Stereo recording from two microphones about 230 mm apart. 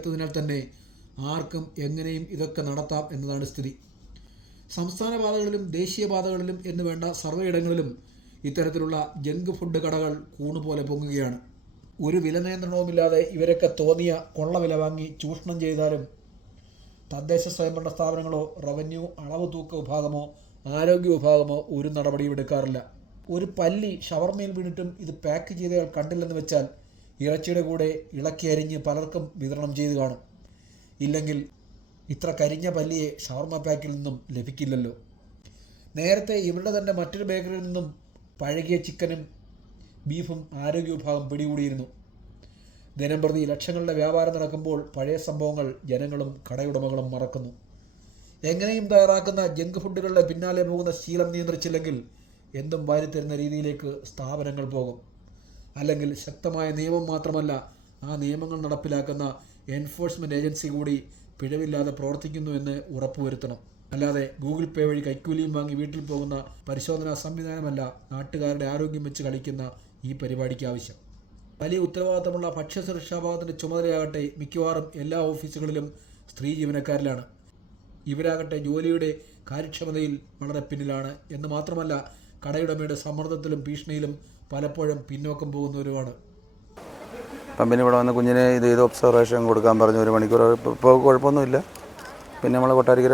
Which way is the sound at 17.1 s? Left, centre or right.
Right.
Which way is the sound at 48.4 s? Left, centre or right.
Right.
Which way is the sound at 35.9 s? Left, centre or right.
Right.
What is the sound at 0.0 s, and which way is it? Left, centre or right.
Speech, right.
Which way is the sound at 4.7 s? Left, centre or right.
Right.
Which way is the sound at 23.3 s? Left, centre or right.
Right.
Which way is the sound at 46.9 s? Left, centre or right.
Right.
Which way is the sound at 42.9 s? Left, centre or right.
Right.